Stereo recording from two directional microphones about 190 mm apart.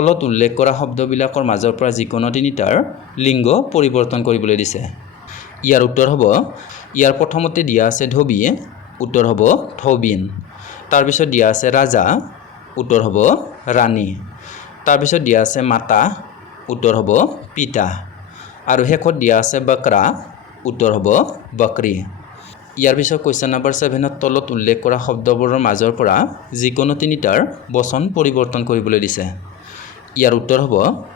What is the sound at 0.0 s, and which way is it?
Speech, 35° left (ahead or behind).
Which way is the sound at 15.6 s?
40° left (ahead or behind).